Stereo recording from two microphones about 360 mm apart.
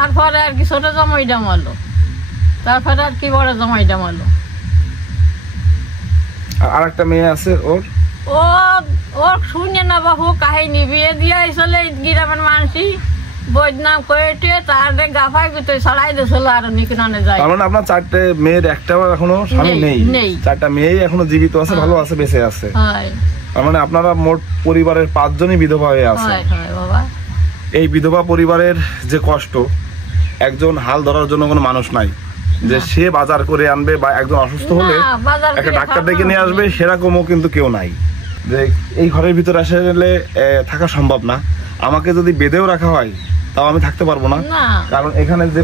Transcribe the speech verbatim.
তারপরে আর কি ছোট জামাইটা মারলো, তারপরে আর কি বড় জামাইটা মারলো। আর একটা মেয়ে আছে ওর ও ওর শুনে না বাবু কাহিনী বিয়ে দিয়ে আসলে গ্রামের মানুষই বদনাম করে তারে গাফাই গুতে ছড়াই দিয়েছিল আর নিকনানে যায়। কারণ আপনার চারটে মেয়ের একটাও এখনো স্বামী নেই, চারটা মেয়েই এখনো জীবিত আছে, ভালো আছে, বেঁচে আছে। তার মানে আপনারা মোট পরিবারের পাঁচজনই বিধবা হয়ে আছে। এই বিধবা পরিবারের যে কষ্ট, একজন হাল ধরার জন্য কোনো মানুষ নাই যে সে বাজার করে আনবে, বা একজন অসুস্থ হলে একটা ডাক্তার ডেকে নিয়ে আসবে, সেরকমও কিন্তু কেউ নাই। যে এই ঘরের ভিতরে আসলে থাকা সম্ভব না। আমাকে যদি বেঁধেও রাখা হয় তাও আমি থাকতে পারবো না, কারণ এখানে যে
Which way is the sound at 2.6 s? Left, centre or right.
Centre.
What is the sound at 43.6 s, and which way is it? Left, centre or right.
Speech, right.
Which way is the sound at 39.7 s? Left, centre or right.
Right.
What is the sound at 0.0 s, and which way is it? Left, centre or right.
A man's voice, centre.